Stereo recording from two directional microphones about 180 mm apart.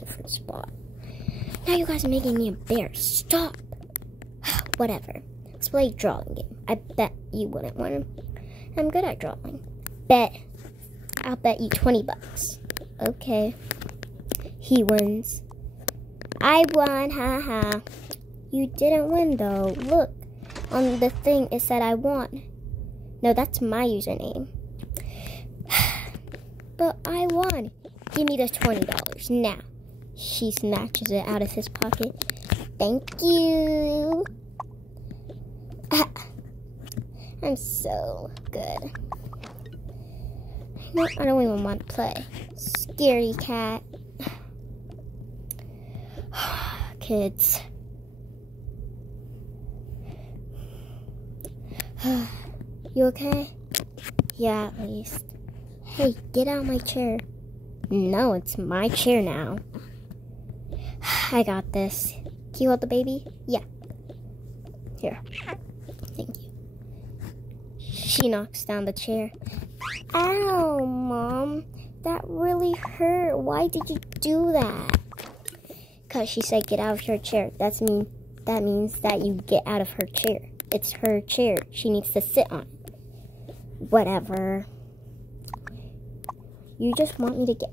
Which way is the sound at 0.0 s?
10° left (ahead or behind).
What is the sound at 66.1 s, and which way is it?
Biting, 5° left (ahead or behind).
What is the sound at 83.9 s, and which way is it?
A child's voice, 10° left (ahead or behind).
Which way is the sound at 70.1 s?
15° left (ahead or behind).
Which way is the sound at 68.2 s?
Centre (ahead or behind).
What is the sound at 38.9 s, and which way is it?
Music, centre (ahead or behind).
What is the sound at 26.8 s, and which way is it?
A woman's voice, 5° left (ahead or behind).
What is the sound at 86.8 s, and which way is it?
A child's voice, 15° left (ahead or behind).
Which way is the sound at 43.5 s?
10° left (ahead or behind).